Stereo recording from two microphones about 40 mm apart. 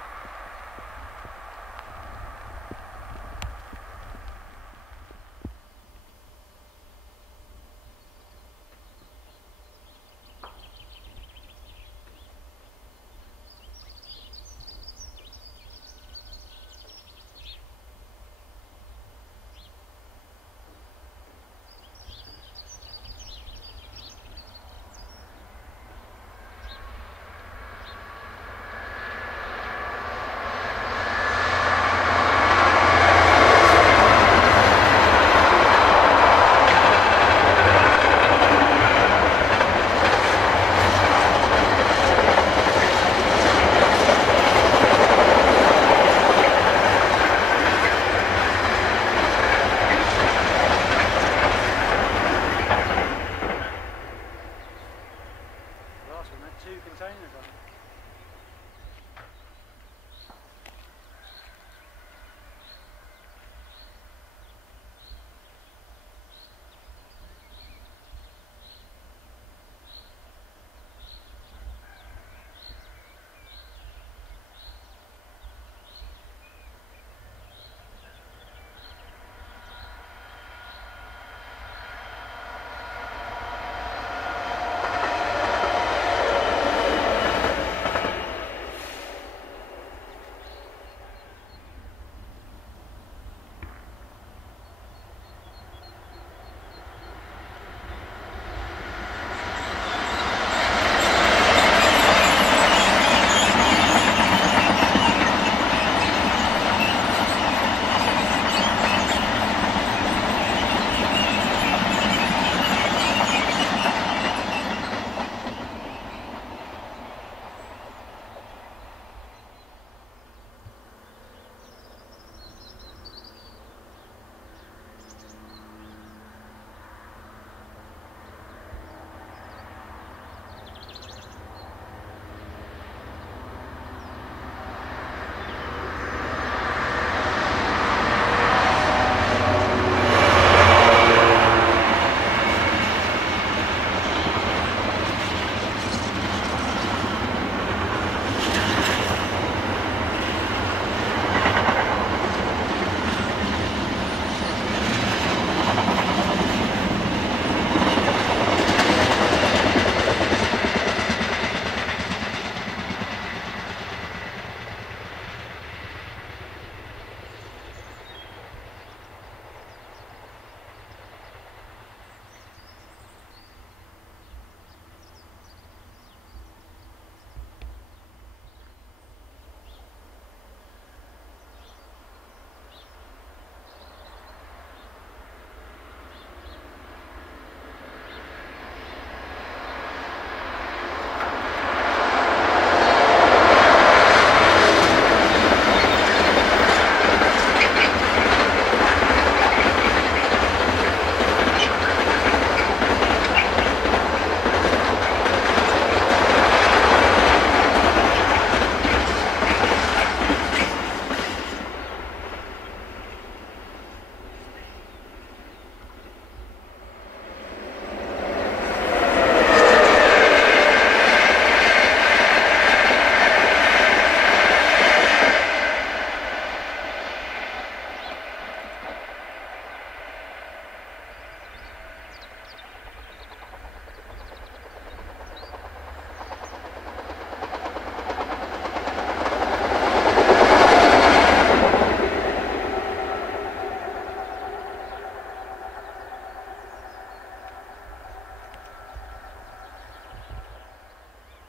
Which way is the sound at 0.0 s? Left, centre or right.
Centre.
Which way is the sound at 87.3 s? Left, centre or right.
Left.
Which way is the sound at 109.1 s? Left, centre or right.
Centre.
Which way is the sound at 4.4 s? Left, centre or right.
Centre.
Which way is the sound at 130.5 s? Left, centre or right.
Centre.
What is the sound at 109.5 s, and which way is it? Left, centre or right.
Train, centre.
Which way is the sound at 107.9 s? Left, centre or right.
Left.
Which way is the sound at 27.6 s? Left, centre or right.
Centre.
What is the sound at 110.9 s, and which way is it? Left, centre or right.
Train, left.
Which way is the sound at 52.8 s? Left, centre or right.
Left.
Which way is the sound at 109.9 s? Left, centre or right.
Left.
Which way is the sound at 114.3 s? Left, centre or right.
Centre.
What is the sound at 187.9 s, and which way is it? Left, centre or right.
Vehicle, centre.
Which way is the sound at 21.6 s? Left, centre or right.
Left.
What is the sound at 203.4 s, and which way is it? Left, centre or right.
Train, centre.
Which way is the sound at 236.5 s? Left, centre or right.
Centre.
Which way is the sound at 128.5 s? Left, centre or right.
Centre.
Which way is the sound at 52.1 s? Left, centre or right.
Left.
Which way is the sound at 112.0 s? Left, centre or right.
Left.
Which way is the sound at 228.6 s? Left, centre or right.
Centre.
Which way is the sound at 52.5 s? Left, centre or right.
Left.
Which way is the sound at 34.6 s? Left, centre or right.
Centre.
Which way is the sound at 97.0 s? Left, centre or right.
Centre.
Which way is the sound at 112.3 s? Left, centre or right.
Centre.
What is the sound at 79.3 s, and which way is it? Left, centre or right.
Vehicle, centre.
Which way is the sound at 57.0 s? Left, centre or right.
Centre.